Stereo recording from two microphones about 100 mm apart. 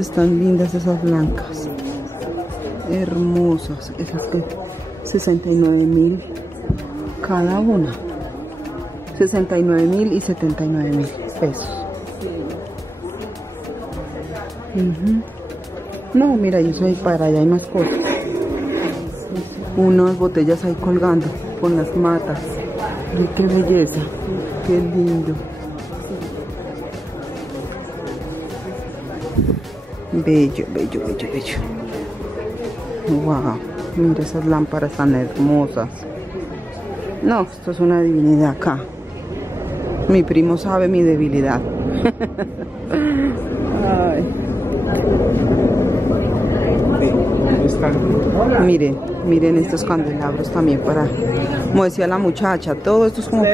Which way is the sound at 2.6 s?
20° left (ahead or behind).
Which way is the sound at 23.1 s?
20° right (ahead or behind).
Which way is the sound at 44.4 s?
20° left (ahead or behind).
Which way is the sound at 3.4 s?
Centre (ahead or behind).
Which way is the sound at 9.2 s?
15° right (ahead or behind).